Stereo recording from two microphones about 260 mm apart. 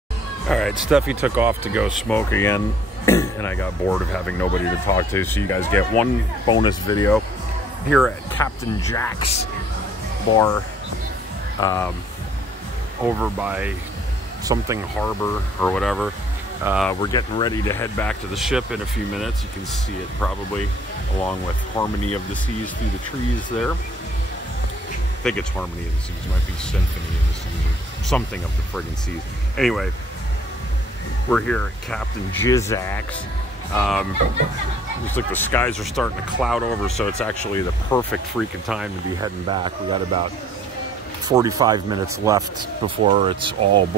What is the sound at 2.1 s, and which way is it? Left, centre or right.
Speech, centre.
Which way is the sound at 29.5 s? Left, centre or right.
Centre.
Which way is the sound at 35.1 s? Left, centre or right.
Centre.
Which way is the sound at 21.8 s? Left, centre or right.
Centre.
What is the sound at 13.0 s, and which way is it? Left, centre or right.
Speech, centre.